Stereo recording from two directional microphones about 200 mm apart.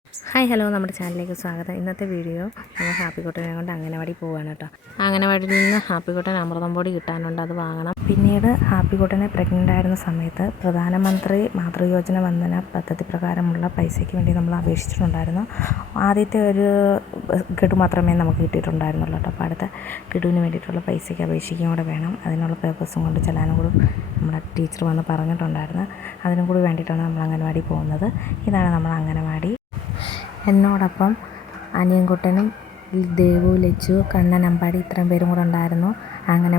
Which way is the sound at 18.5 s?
10° left (ahead or behind).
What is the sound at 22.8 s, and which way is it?
A woman's voice, 30° left (ahead or behind).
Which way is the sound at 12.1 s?
5° left (ahead or behind).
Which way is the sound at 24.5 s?
20° left (ahead or behind).